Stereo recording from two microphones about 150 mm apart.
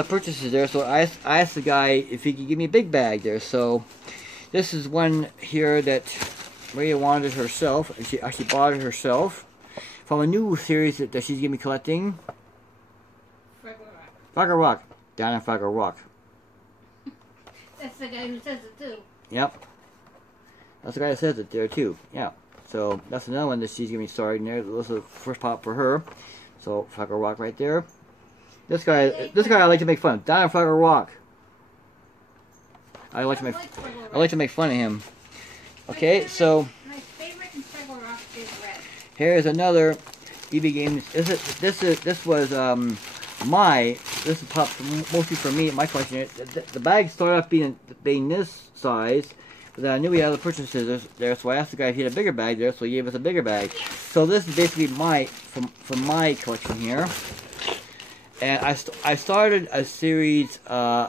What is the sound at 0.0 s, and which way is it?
Speech, 5° left (ahead or behind).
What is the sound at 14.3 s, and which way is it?
Speech, 20° left (ahead or behind).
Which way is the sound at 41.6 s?
15° left (ahead or behind).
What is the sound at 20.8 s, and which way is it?
Speech, 20° left (ahead or behind).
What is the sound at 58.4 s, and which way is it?
Speech, 10° left (ahead or behind).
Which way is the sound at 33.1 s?
15° left (ahead or behind).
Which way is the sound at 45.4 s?
15° left (ahead or behind).